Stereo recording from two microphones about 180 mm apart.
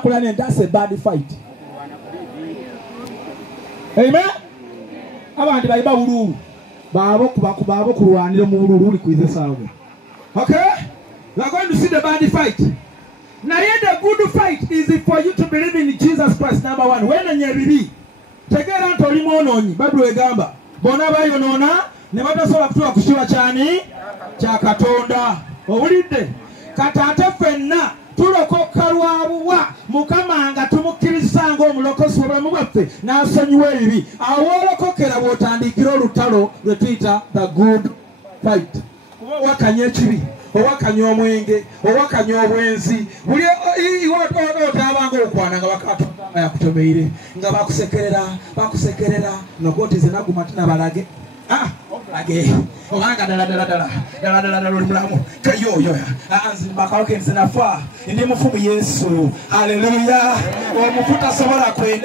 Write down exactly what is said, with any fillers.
That's a bad fight. Amen. Abantu bayiba bululu. Babo kubakubabo kulwanira mu bululu uli kwizesaawe. Okay? We are going to see the bad fight. Now here the good fight is for you to believe in Jesus Christ, number one. When you believe, tegera ntoli mononyi Bible egamba. Bona bayonona ne batasobola kutuwa kushiwa chani kya Katonda. Owulidde? Katata fenna tulokoka lwabuwa Mukama nga tumukkiriza nga omulokozi w'obulamu bwaffe n'asonyiwa ebibi. Awo olokokera bw'otandikira olutalo lwe tuyita the good fight. Wakanya ekibi, owakanya omwenge, owakanya obwenzi, buli otabanga okwana nga Katonda yakutomeire nga bakusekerera bakusekerera nokotize nagumatina balage. Ah, age obanga dala dala dala dala dala dala mulamu kayo yo anzi bakaloke nzinafa ndi mufumu Yesu. Haleluya. Omufuta sobola kwenda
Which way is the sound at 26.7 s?
35° right (ahead or behind).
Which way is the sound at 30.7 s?
55° right (ahead or behind).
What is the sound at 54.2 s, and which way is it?
Speech, 60° right (ahead or behind).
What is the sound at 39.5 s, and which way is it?
A man's voice, 60° right (ahead or behind).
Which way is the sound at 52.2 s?
50° right (ahead or behind).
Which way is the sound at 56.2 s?
60° right (ahead or behind).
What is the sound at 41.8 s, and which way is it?
Speech, 60° right (ahead or behind).